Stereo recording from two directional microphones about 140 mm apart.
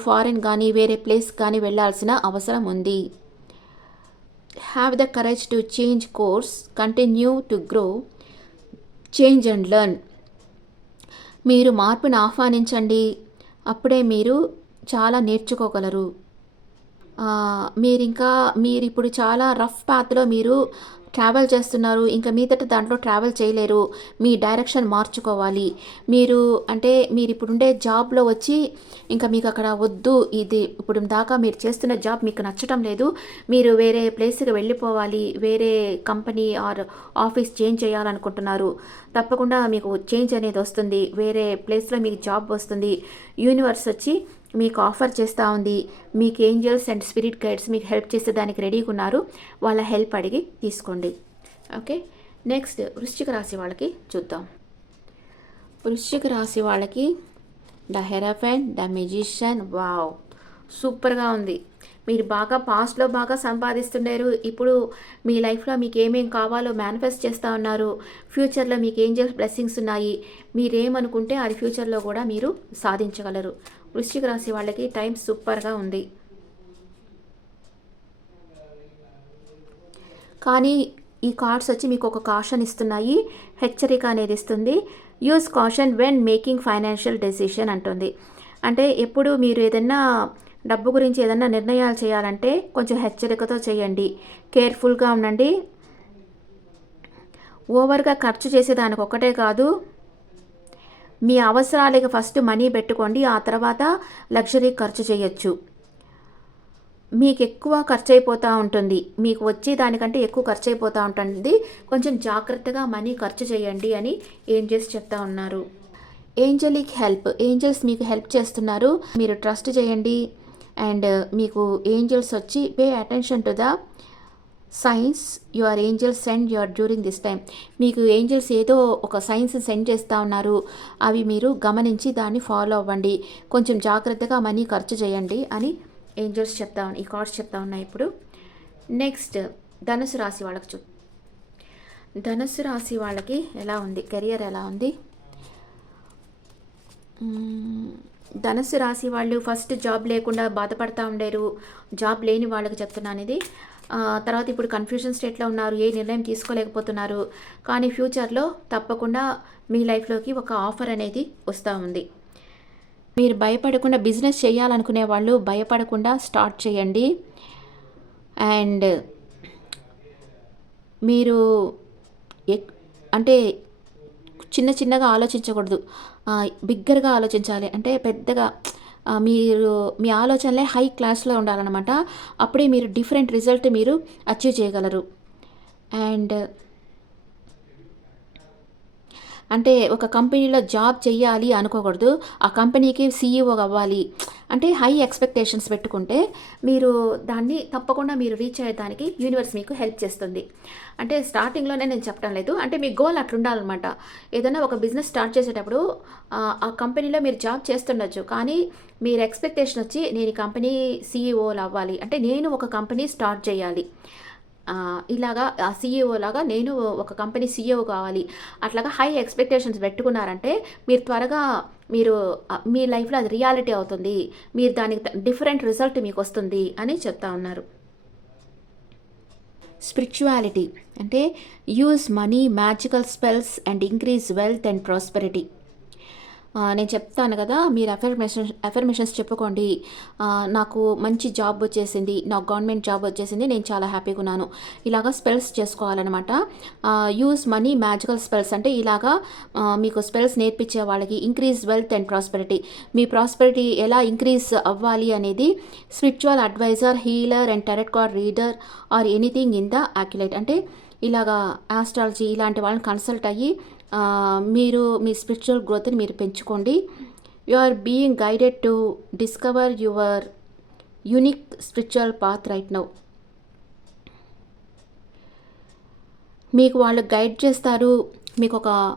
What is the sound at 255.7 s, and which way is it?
Speech, 40° right (ahead or behind).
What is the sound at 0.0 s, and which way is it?
Speech, 35° right (ahead or behind).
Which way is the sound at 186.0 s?
35° right (ahead or behind).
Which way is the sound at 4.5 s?
30° right (ahead or behind).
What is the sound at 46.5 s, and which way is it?
A woman's voice, 15° right (ahead or behind).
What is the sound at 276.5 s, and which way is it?
Speech, 35° right (ahead or behind).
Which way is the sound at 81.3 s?
20° right (ahead or behind).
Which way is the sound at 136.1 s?
10° right (ahead or behind).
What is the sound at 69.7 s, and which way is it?
Speech, 10° right (ahead or behind).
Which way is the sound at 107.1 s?
15° right (ahead or behind).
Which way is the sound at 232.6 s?
50° right (ahead or behind).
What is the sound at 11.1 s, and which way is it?
Speech, 35° right (ahead or behind).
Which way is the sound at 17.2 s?
30° right (ahead or behind).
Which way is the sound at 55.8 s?
40° right (ahead or behind).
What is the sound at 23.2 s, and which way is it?
A woman's voice, 30° right (ahead or behind).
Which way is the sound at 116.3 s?
25° right (ahead or behind).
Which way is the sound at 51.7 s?
5° right (ahead or behind).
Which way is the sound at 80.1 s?
30° right (ahead or behind).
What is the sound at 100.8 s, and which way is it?
A woman's voice, 15° right (ahead or behind).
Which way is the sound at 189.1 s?
35° right (ahead or behind).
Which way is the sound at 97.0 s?
15° right (ahead or behind).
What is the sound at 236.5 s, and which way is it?
A woman's voice, 45° right (ahead or behind).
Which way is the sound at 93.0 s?
15° right (ahead or behind).